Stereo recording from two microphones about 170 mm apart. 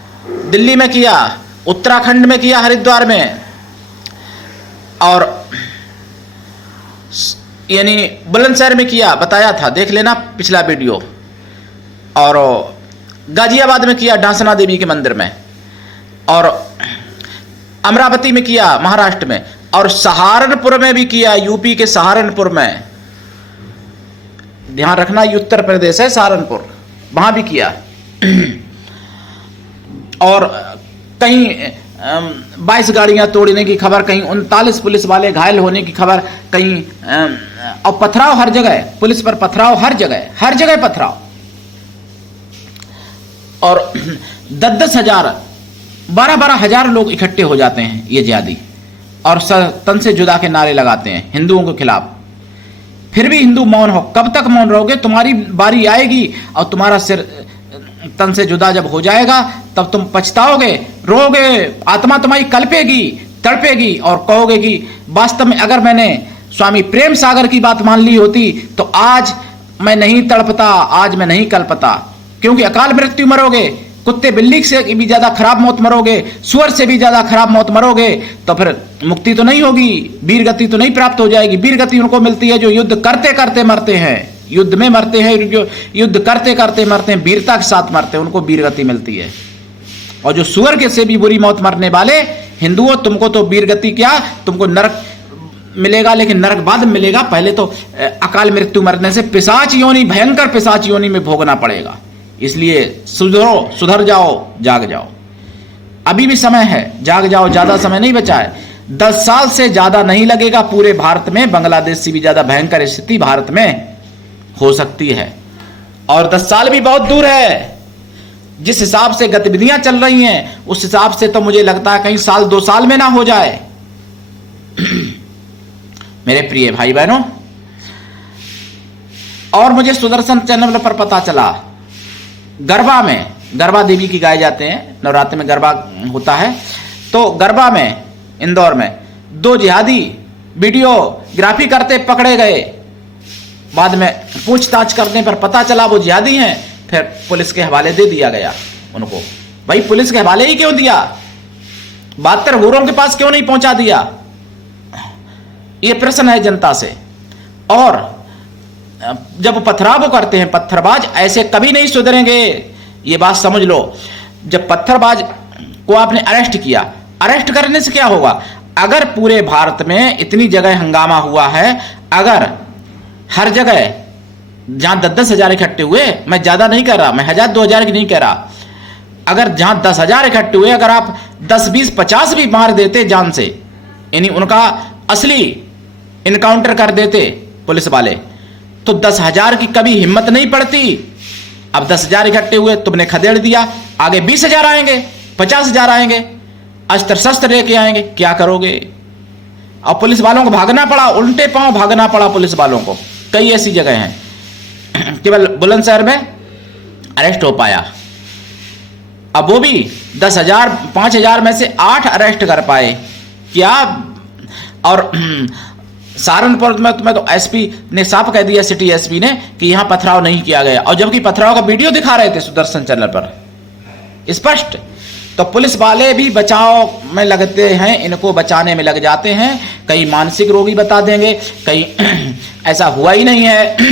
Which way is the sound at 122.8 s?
25° right (ahead or behind).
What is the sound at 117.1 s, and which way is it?
A man's voice, 25° right (ahead or behind).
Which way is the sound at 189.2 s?
20° right (ahead or behind).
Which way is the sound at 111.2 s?
90° right.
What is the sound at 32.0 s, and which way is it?
A man's voice, 20° right (ahead or behind).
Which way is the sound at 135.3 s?
20° right (ahead or behind).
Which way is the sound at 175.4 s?
20° right (ahead or behind).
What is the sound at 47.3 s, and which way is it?
A man's voice, 90° right.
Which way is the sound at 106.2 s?
90° right.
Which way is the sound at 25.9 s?
Centre (ahead or behind).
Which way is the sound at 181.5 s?
20° right (ahead or behind).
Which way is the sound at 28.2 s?
25° right (ahead or behind).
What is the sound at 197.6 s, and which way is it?
A man's voice, 30° right (ahead or behind).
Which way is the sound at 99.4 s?
90° right.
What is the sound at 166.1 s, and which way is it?
Speech, 20° right (ahead or behind).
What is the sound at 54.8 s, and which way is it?
A man's voice, 90° right.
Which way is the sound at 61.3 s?
90° right.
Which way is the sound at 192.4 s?
30° right (ahead or behind).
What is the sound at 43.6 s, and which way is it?
A man's voice, 20° right (ahead or behind).